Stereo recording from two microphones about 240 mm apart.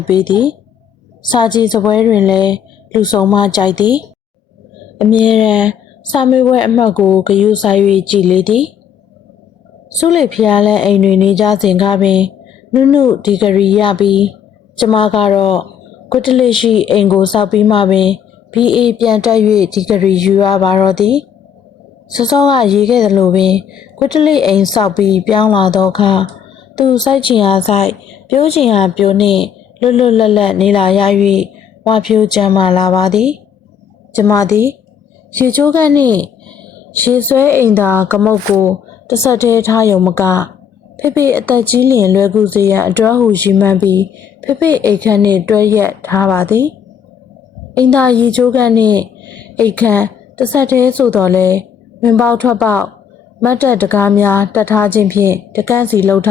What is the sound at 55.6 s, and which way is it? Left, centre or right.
A woman's voice, centre.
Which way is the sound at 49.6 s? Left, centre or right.
Centre.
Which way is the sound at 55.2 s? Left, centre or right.
Centre.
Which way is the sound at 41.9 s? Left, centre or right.
Centre.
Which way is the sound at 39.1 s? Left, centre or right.
Centre.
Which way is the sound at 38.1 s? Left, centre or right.
Centre.